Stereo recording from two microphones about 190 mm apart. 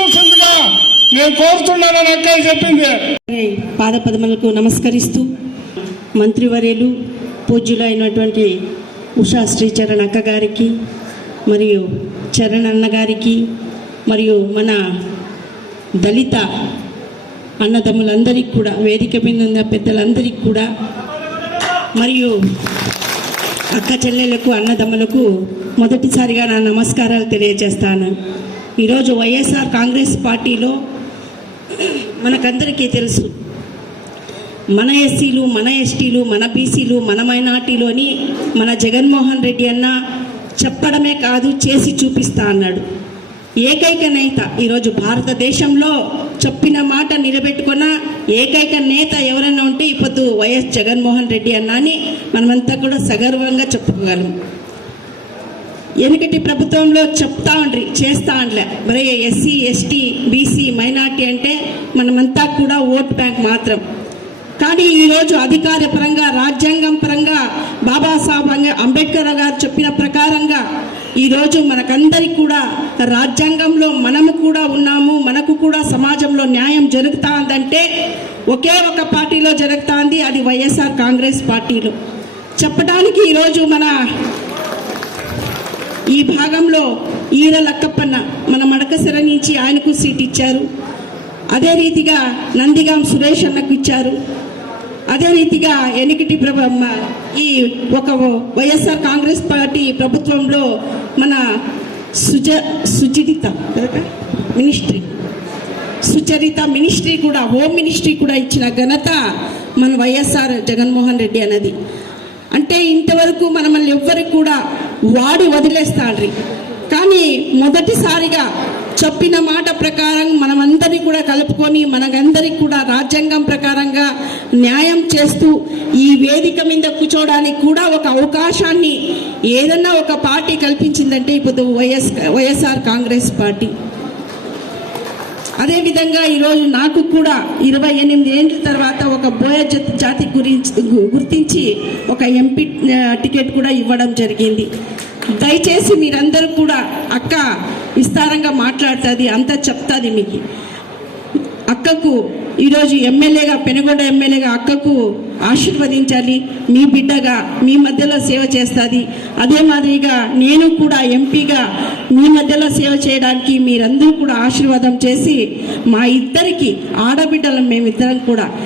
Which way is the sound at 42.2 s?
60° right (ahead or behind).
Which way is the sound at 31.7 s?
60° right (ahead or behind).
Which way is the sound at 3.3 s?
50° right (ahead or behind).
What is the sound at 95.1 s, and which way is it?
A man's voice, 60° right (ahead or behind).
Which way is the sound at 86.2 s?
60° right (ahead or behind).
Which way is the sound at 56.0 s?
60° right (ahead or behind).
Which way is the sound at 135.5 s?
55° right (ahead or behind).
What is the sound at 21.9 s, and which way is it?
A woman's voice, 65° right (ahead or behind).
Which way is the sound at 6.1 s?
65° right (ahead or behind).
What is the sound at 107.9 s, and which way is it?
A man's voice, 55° right (ahead or behind).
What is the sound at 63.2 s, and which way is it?
A man's voice, 60° right (ahead or behind).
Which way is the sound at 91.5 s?
60° right (ahead or behind).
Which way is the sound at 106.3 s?
60° right (ahead or behind).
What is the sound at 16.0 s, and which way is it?
A man's voice, 65° right (ahead or behind).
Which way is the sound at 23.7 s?
65° right (ahead or behind).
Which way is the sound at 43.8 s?
60° right (ahead or behind).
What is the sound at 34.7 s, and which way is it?
A woman's voice, 65° right (ahead or behind).